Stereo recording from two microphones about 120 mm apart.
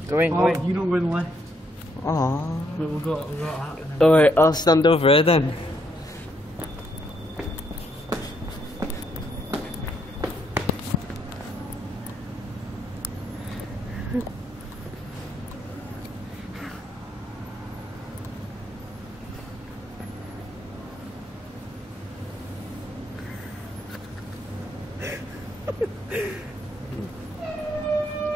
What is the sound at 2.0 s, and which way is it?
Speech, 30° left (ahead or behind).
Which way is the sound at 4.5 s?
35° left (ahead or behind).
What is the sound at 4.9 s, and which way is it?
A man's voice, 50° left (ahead or behind).